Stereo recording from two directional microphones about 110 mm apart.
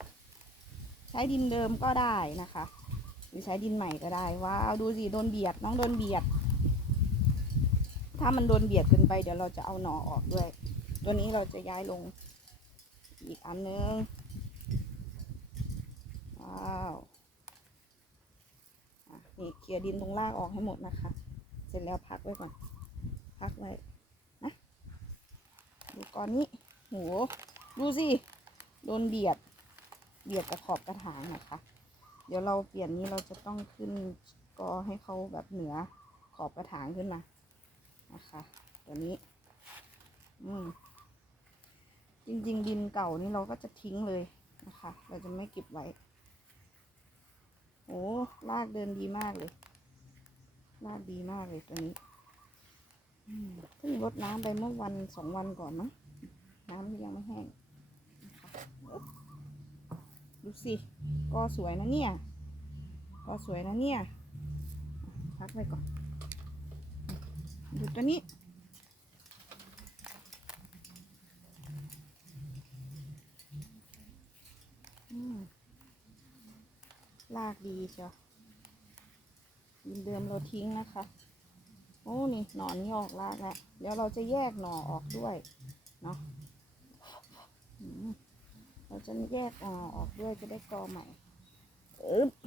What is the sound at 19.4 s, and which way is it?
Speech, 60° left (ahead or behind).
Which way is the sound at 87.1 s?
40° left (ahead or behind).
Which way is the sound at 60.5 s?
55° left (ahead or behind).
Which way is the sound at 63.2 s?
55° left (ahead or behind).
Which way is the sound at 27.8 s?
50° left (ahead or behind).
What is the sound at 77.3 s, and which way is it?
Speech, 35° left (ahead or behind).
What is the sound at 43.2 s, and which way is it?
Speech, 40° left (ahead or behind).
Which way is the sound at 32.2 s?
40° left (ahead or behind).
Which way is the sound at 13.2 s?
50° left (ahead or behind).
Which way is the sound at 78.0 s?
45° left (ahead or behind).